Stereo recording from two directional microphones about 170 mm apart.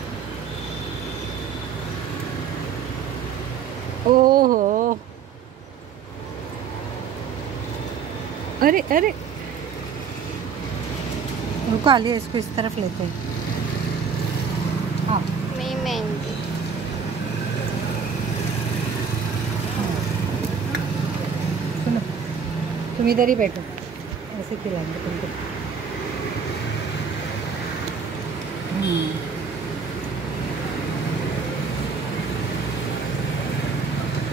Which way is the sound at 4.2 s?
55° right (ahead or behind).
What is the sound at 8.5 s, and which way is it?
Speech, 55° right (ahead or behind).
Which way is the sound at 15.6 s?
Centre (ahead or behind).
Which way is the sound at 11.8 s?
30° right (ahead or behind).